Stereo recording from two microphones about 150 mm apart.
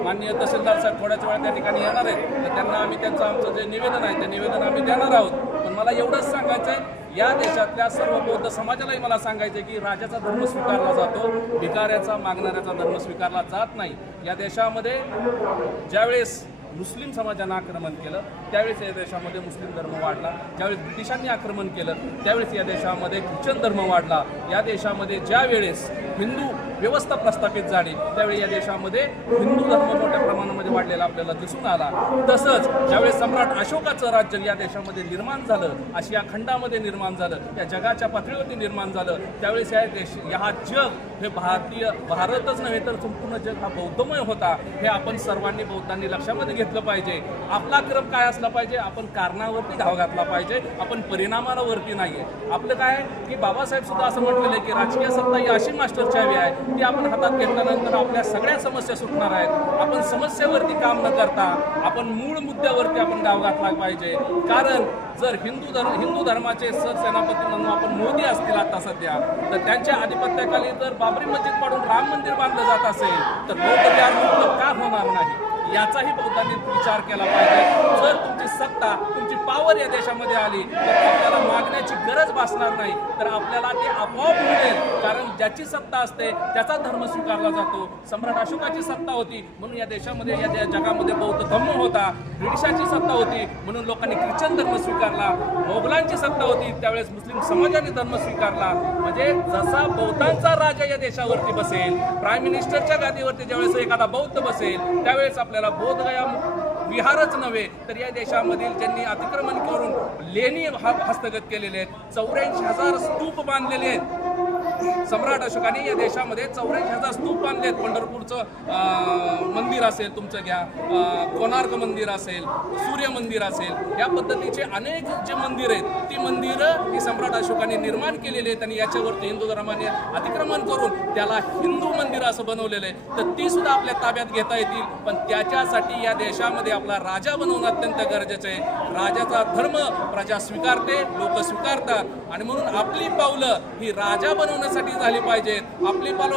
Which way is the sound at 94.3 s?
Centre (ahead or behind).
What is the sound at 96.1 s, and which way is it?
A man's voice, centre (ahead or behind).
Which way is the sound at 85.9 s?
30° left (ahead or behind).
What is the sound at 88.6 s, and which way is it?
A man's voice, 30° left (ahead or behind).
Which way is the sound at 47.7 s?
25° left (ahead or behind).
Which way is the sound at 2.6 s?
25° left (ahead or behind).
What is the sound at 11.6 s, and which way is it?
A man's voice, 35° left (ahead or behind).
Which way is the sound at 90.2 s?
35° left (ahead or behind).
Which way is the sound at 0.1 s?
30° left (ahead or behind).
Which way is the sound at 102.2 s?
5° right (ahead or behind).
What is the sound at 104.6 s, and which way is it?
A man's voice, centre (ahead or behind).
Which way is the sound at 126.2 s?
5° right (ahead or behind).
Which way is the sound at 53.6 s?
20° left (ahead or behind).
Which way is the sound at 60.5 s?
25° left (ahead or behind).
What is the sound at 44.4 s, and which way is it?
Speech, 30° left (ahead or behind).